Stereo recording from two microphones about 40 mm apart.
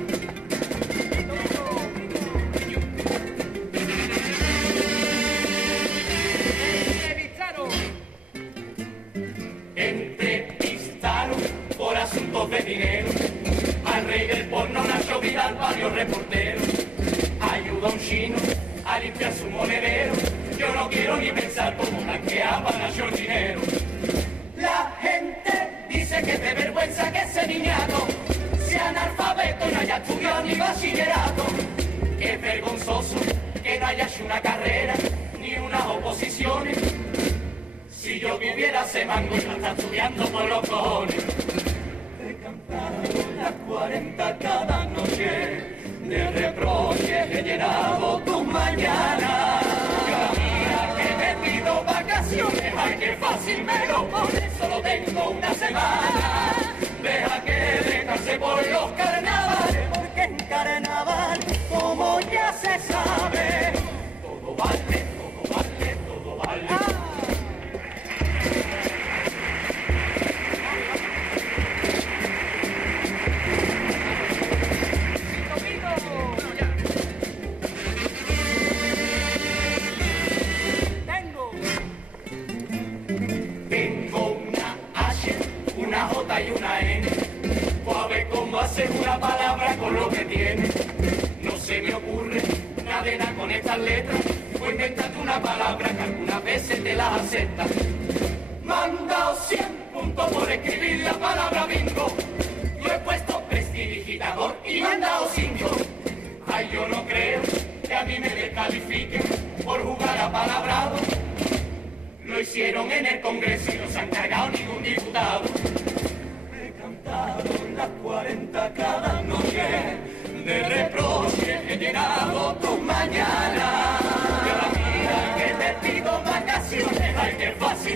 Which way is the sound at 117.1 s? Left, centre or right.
Right.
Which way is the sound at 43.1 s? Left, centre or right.
Right.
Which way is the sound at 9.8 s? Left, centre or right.
Right.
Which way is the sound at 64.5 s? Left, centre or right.
Right.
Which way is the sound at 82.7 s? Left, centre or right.
Right.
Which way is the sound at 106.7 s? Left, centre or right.
Right.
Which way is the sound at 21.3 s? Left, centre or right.
Right.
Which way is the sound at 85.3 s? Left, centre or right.
Right.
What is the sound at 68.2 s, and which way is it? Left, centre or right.
Music, right.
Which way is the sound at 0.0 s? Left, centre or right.
Right.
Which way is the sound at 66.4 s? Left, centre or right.
Right.